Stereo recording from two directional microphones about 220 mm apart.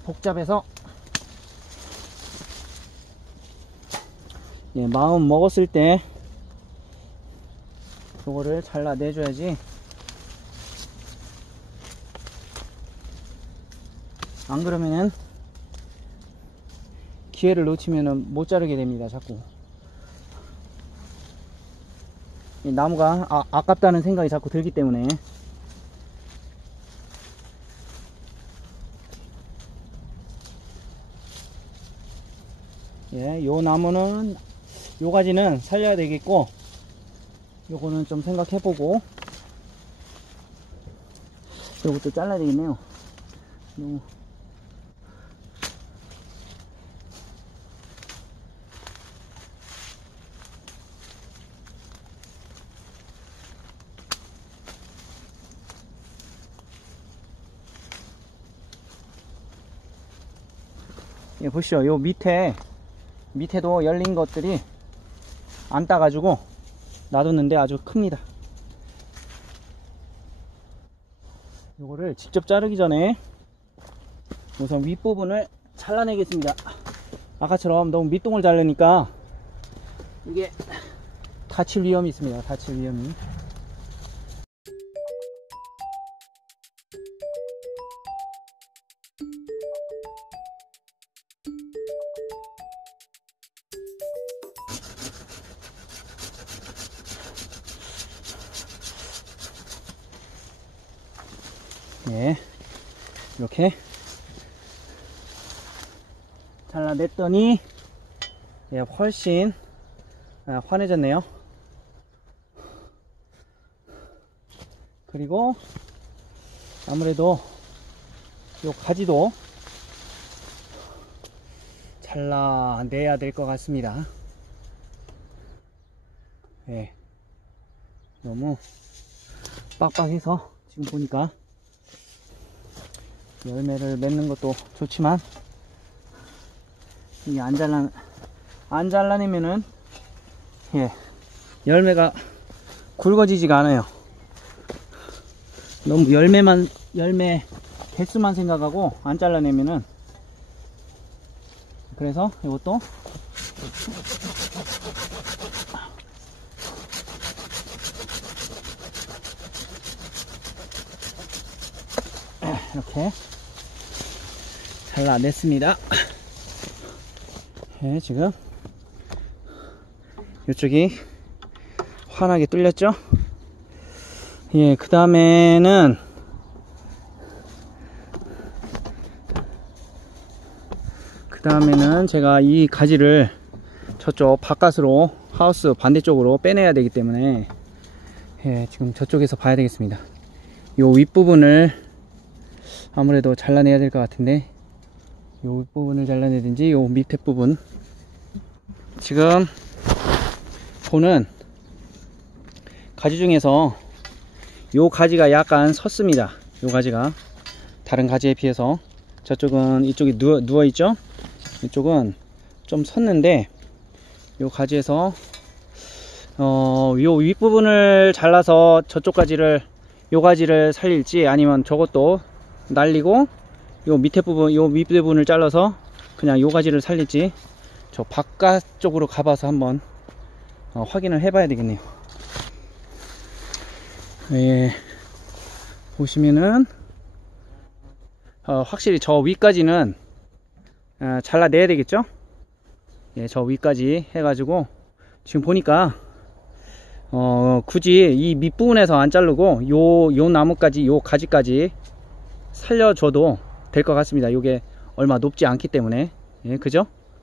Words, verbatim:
복잡해서 예, 마음 먹었을 때 요거를 잘라내줘야지 안 그러면은 기회를 놓치면은 못 자르게 됩니다. 자꾸 이 나무가 아, 아깝다는 생각이 자꾸 들기 때문에 예, 요 나무는 요 가지는 살려야 되겠고 요거는 좀 생각해보고 요것도 잘라야 되겠네요. 요. 예, 보시죠. 요 밑에 밑에도 열린 것들이 안 따가지고 놔뒀는데 아주 큽니다. 요거를 직접 자르기 전에 우선 윗부분을 잘라내겠습니다. 아까처럼 너무 밑동을 자르니까 이게 다칠 위험이 있습니다. 다칠 위험이. 예, 이렇게 잘라냈더니 예, 훨씬 아, 환해졌네요. 그리고 아무래도 요 가지도 잘라내야 될 것 같습니다. 예, 너무 빡빡해서 지금 보니까 열매를 맺는 것도 좋지만 이게 안 잘라 안 잘라내면은 예, 열매가 굵어지지가 않아요. 너무 열매만 열매 개수만 생각하고 안 잘라내면은 그래서 이것도 이렇게 잘라냈습니다. 예, 지금 이쪽이 환하게 뚫렸죠. 예, 그 다음에는 그 다음에는 제가 이 가지를 저쪽 바깥으로 하우스 반대쪽으로 빼내야 되기 때문에 예, 지금 저쪽에서 봐야 되겠습니다. 요 윗부분을 아무래도 잘라내야 될 것 같은데 요 윗부분을 잘라내든지 요 밑에 부분. 지금 보는 가지 중에서 요 가지가 약간 섰습니다. 요 가지가 다른 가지에 비해서 저쪽은 이쪽이 누워, 누워있죠. 이쪽은 좀 섰는데 요 가지에서 어, 요 윗부분을 잘라서 저쪽 가지를 요 가지를 살릴지 아니면 저것도 날리고 요 밑에 부분 요 밑에 부분을 잘라서 그냥 요 가지를 살릴지 저 바깥 쪽으로 가봐서 한번 어, 확인을 해봐야 되겠네요. 예, 보시면은 어, 확실히 저 위까지는 어, 잘라내야 되겠죠. 예, 저 위까지 해가지고 지금 보니까 어, 굳이 이 밑부분에서 안 자르고 요, 요 나무까지 요 가지까지 살려줘도 될 것 같습니다. 요게 얼마 높지 않기 때문에. 예, 그죠?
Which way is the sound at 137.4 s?
Centre (ahead or behind).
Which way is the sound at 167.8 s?
30° right (ahead or behind).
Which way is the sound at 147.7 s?
25° left (ahead or behind).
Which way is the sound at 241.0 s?
5° left (ahead or behind).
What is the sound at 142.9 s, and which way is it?
A man's voice, 20° right (ahead or behind).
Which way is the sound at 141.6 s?
40° right (ahead or behind).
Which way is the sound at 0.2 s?
10° right (ahead or behind).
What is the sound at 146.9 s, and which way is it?
Speech, 40° left (ahead or behind).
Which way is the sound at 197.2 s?
25° right (ahead or behind).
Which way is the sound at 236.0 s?
20° left (ahead or behind).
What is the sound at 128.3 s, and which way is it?
Speech, 40° right (ahead or behind).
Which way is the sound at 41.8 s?
10° right (ahead or behind).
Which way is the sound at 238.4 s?
Centre (ahead or behind).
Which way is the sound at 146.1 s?
50° left (ahead or behind).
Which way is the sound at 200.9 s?
Centre (ahead or behind).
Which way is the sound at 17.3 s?
30° right (ahead or behind).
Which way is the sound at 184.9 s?
30° right (ahead or behind).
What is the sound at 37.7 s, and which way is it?
Speech, 25° right (ahead or behind).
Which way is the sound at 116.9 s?
30° right (ahead or behind).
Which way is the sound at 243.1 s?
5° left (ahead or behind).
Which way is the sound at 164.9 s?
45° left (ahead or behind).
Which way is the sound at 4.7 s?
25° right (ahead or behind).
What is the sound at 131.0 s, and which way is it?
Speech, 35° right (ahead or behind).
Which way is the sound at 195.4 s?
45° right (ahead or behind).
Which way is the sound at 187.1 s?
55° right (ahead or behind).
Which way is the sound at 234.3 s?
20° left (ahead or behind).